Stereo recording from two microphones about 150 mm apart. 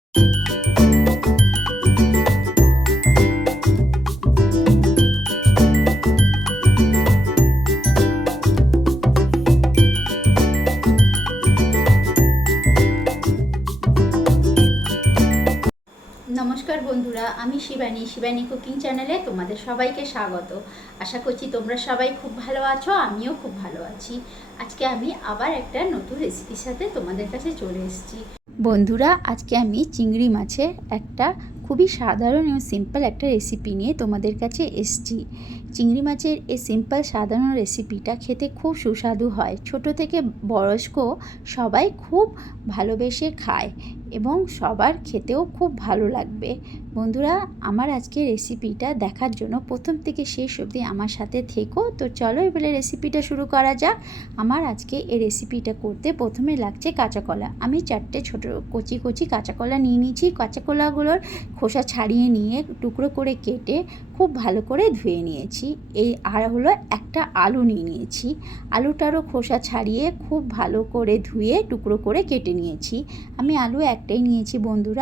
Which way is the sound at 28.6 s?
20° right (ahead or behind).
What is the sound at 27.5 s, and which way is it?
A woman's voice, 5° left (ahead or behind).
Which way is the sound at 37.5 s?
25° right (ahead or behind).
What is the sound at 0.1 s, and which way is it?
Jingle, 5° left (ahead or behind).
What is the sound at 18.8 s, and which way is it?
A woman's voice, 5° left (ahead or behind).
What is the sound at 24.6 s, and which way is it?
A woman's voice, 5° left (ahead or behind).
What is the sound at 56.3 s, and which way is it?
A woman's voice, 15° right (ahead or behind).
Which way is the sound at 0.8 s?
Centre (ahead or behind).